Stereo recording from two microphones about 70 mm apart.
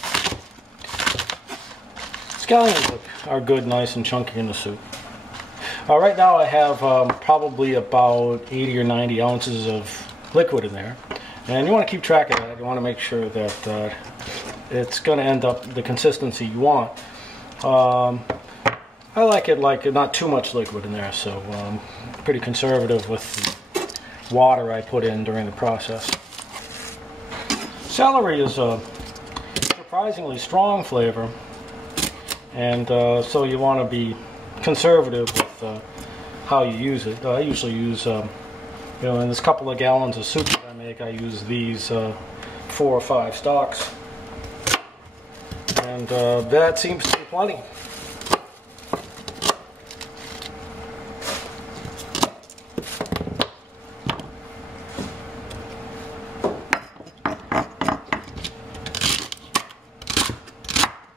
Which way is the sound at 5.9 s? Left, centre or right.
Centre.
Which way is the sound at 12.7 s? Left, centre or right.
Left.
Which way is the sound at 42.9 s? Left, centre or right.
Left.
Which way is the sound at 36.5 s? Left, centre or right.
Centre.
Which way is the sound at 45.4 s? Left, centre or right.
Centre.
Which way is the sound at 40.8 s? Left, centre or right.
Centre.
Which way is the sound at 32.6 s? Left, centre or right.
Centre.